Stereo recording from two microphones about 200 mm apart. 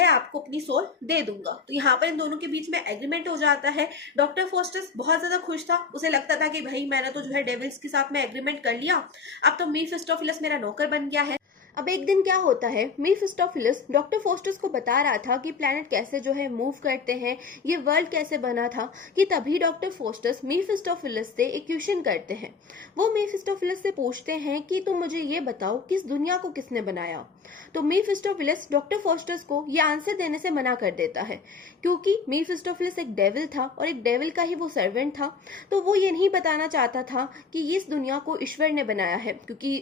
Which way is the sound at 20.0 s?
45° right (ahead or behind).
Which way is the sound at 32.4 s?
45° right (ahead or behind).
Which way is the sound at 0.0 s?
60° right (ahead or behind).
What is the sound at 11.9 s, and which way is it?
A woman's voice, 45° right (ahead or behind).